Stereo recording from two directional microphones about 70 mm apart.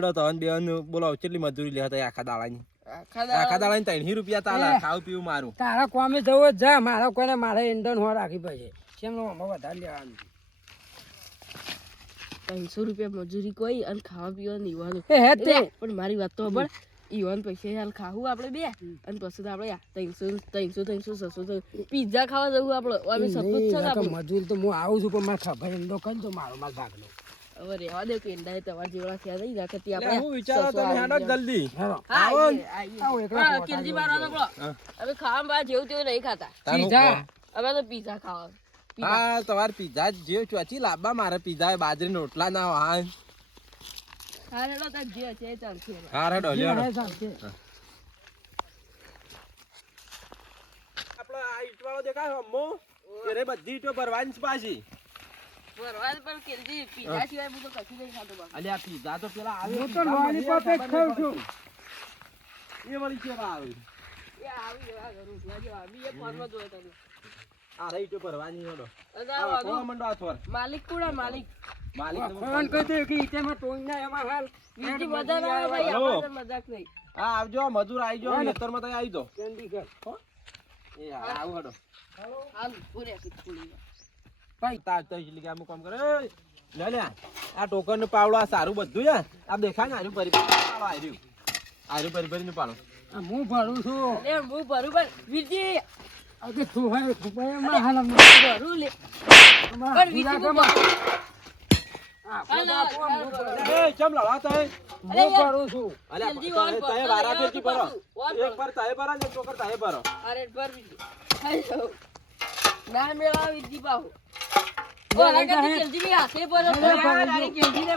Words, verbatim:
તો બેન બોલાવો કેટલી મજૂરી લે હતા આખા દાડાની આખા દાડાની ત્રણસો રૂપિયા તાલા ખાવું પીવું મારું તારા કોમે જવો જા મારા કોઈને મારે ઇન્ડન હો રાખી પછી કેમનો આમાં વધારે લેવાનું ત્રણસો રૂપિયા મજૂરી કોઈ અને ખાવા પીવાનું ઈવાનું પણ મારી વાત તો ખબર ઈવન પૈસા હાલ ખાવું આપણે બે અને પછી આપણે ત્રણસો ત્રણસો ત્રણસો છસો પીઝા ખાવા જવું આપણે મજૂરી તો હું આવું છું પણ મારે ખબર એમ તો કઈ તો મારો માલ ભાગનો હવે રેવા દે કેન્ડા તમારા જેવડા થયા નહીં રાખતી આપણે હું વિચારો તમે હેડો જલ્દી આવો આવો એકલા કેલજી મારવાનો બોલો હવે ખાવા બા જેવું તેવું નહીં ખાતા પીઝા હવે તો પીઝા ખાવા હા તમાર પીઝા જેવ ચોચી લાંબા મારે પીઝા બાજરી રોટલા ના હા હા હેડો તા જે છે ચાલશે હા હેડો હેડો આપણે આ ઈટવાળો દેખાય અમ્મો એરે બધી ઈટો ભરવાની પાછી ભરવાન પર કેલજી પીઝા સિવાય હું તો કશું નહીં ખાતો બા અલ્યા પીઝા તો પેલા આવે હું તો લોલીપોપ જ ખાઉં છું એ વળી કેવા આવે એ આવી જવા કરું છું જો આવી એ ફોર્મ જોય તને આ રહી તો ભરવાની હેડો આ કોણ મંડો આથોર માલિક કોડા માલિક માલિક ફોન કરતો કે ઈટેમાં તોઈ ના એમાં હાલ બીજી મજા ના આવે ભાઈ આપણે મજાક નહીં હા આવજો મજૂર આવી જો નેતરમાં તઈ આવી જો કેન્ડી કર હો એ આવ હેડો હાલો હાલ પૂરે કિટકુલી ભાઈ તા તો જલ્દી કામ કામ કરે લે લે આ ટોકન નું પાવડો આ સારું બધું હે આ દેખાય ને આરું પરી પાવડો આર્યું આરું પરી પરી નું પાડો આ હું ભરું છું એ હું ભરું પર વીરજી અગે તું ભાઈ ખુપાય માં હાલ ભરું લે પણ વીરજી આ બોલા કોમ એ ચમ લાવતા હે હું ભરું છું અલે તાય વારા ફેરકી ભરો એક પર તાય ભરા ને ટોકર તાય ભરો અરે ભર વીરજી ના મેળા વીરજી બાહુ ઓ લગા કેલજી ની હાથે પર ડાયરેક્ટ કેલજી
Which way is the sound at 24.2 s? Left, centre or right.
Left.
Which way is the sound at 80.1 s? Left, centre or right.
Centre.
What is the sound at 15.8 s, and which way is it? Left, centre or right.
Speech, centre.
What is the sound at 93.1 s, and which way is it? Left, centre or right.
Speech, left.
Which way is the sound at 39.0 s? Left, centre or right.
Left.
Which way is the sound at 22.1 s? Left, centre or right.
Left.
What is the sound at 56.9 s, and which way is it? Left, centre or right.
Speech, left.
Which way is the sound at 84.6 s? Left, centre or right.
Left.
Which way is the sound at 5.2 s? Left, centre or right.
Centre.